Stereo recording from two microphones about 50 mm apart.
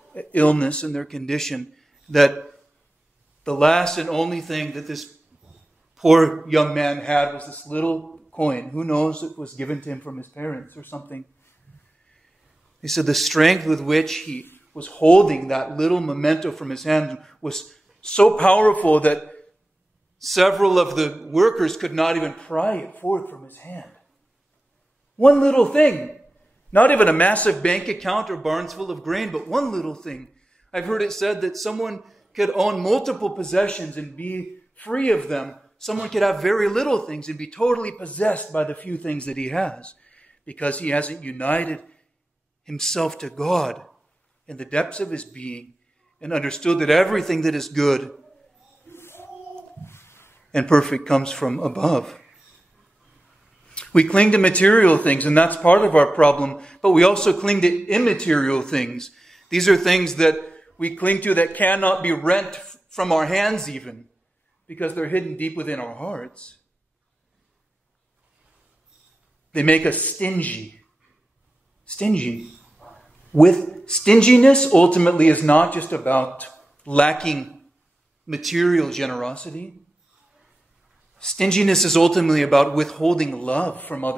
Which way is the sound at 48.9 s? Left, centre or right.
Left.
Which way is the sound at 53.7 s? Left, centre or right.
Centre.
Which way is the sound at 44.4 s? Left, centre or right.
Centre.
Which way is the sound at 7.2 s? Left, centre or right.
Left.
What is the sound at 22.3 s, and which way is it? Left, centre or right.
Speech, left.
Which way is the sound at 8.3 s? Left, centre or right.
Left.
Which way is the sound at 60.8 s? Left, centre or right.
Left.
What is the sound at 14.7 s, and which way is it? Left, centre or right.
A man's voice, left.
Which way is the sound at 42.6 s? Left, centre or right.
Centre.